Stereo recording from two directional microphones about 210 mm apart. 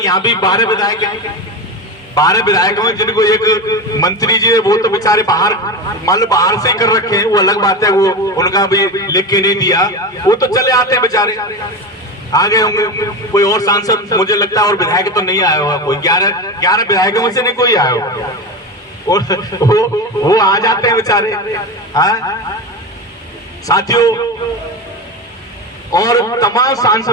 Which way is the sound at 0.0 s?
20° left (ahead or behind).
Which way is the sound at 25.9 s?
15° left (ahead or behind).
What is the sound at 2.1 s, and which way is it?
A man's voice, 15° left (ahead or behind).